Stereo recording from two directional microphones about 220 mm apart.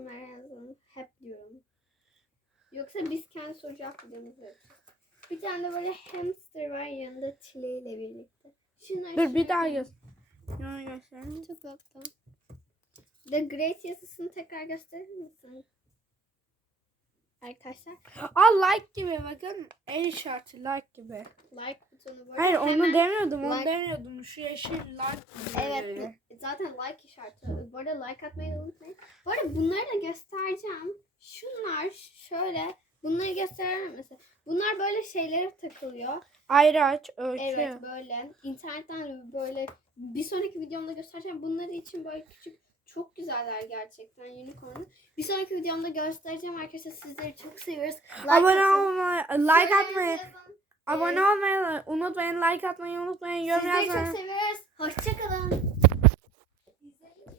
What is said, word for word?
Onlar yazın. Hep diyorum. Yoksa biz kendi soru cevap videomuzu yapacağız. Bir tane de böyle hamster var yanında çileğiyle birlikte. Şunları Dur bir daha yaz. Yana göstereyim. Çok tatlı. The Great yazısını tekrar gösterir misin? Arkadaşlar. Aa like gibi bakın. El işareti like gibi. Like butonu böyle. Hayır onu demiyordum. Like. Onu demiyordum. Şu yeşil like gibi. Evet. Böyle. Zaten like işareti. Bu arada like atmayı unutmayın. Bu arada bunları da göstereceğim. Şunlar şöyle. Bunları gösteremem mesela. Bunlar böyle şeylere takılıyor. Ayraç, ölçü. Evet böyle. İnternetten böyle bir sonraki videomda göstereceğim. Bunları için böyle küçük çok güzeller gerçekten unicorn. Bir sonraki videomda göstereceğim arkadaşlar. Sizleri çok seviyoruz. Like abone olmayı, like atmayı, abone evet. olmayı unutmayın, like atmayı unutmayın, yorum yazmayı. Sizleri çok seviyoruz. Hoşçakalın.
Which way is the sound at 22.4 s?
10° right (ahead or behind).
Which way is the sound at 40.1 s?
40° left (ahead or behind).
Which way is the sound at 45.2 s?
45° left (ahead or behind).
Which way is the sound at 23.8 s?
20° right (ahead or behind).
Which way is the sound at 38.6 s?
40° left (ahead or behind).